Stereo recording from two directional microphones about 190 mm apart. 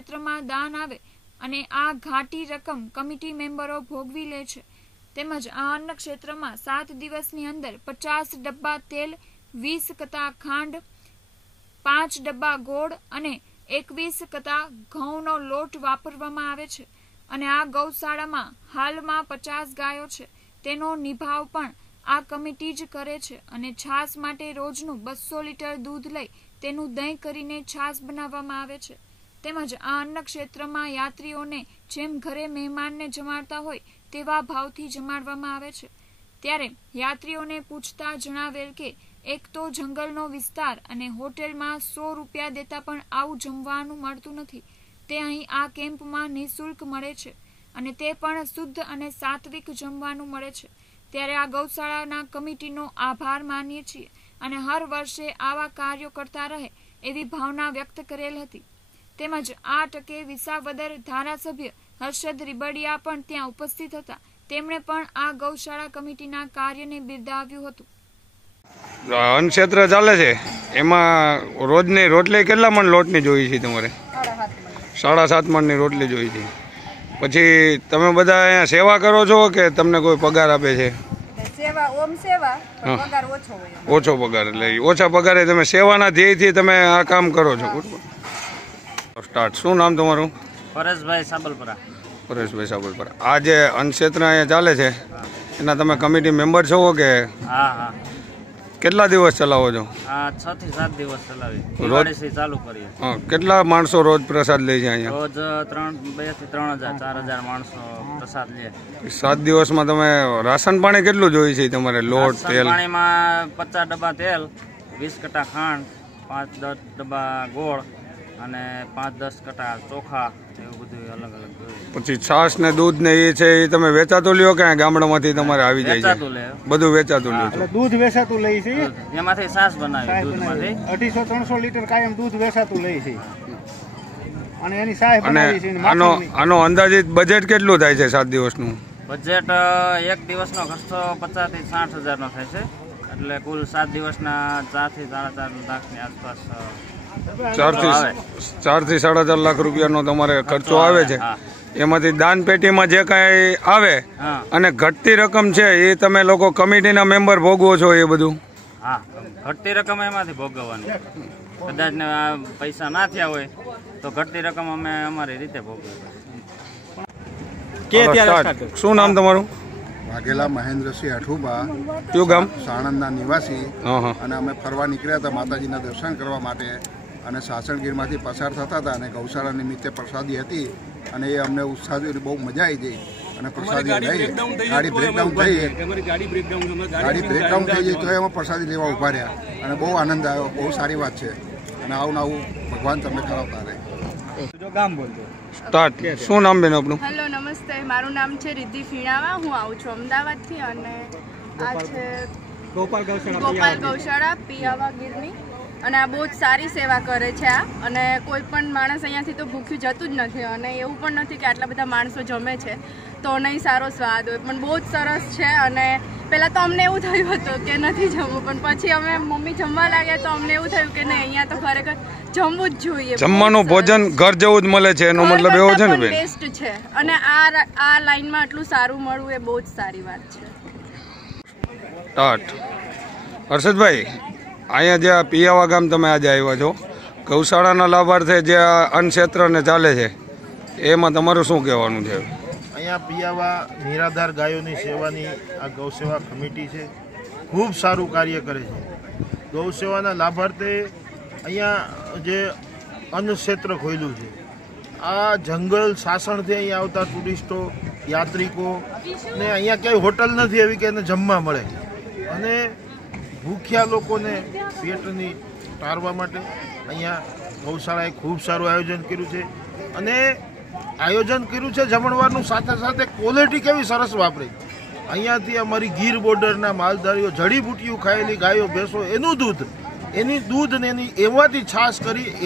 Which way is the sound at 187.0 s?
30° left (ahead or behind).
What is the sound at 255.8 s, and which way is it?
Speech, 5° left (ahead or behind).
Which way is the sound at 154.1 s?
10° left (ahead or behind).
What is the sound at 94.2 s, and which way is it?
Speech, 5° right (ahead or behind).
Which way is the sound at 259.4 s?
15° left (ahead or behind).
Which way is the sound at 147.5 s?
5° right (ahead or behind).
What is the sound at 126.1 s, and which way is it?
Speech, 15° left (ahead or behind).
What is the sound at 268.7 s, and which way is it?
A man's voice, 10° left (ahead or behind).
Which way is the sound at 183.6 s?
90° left.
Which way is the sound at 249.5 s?
Centre (ahead or behind).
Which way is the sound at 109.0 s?
5° right (ahead or behind).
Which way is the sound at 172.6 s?
25° left (ahead or behind).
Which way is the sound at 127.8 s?
55° left (ahead or behind).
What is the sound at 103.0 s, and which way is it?
Speech, 5° right (ahead or behind).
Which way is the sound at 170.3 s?
25° left (ahead or behind).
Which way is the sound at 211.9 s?
5° left (ahead or behind).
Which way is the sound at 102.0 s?
10° left (ahead or behind).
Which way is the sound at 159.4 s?
10° left (ahead or behind).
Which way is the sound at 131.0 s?
50° left (ahead or behind).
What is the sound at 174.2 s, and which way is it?
Speech, 20° left (ahead or behind).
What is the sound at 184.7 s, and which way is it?
Speech, 25° left (ahead or behind).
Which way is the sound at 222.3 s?
Centre (ahead or behind).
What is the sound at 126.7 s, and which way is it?
Speech, 5° right (ahead or behind).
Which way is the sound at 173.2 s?
25° left (ahead or behind).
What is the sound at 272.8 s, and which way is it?
Speech, centre (ahead or behind).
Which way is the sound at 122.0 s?
10° right (ahead or behind).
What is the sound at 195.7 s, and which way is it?
Speech, centre (ahead or behind).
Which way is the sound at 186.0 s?
75° left (ahead or behind).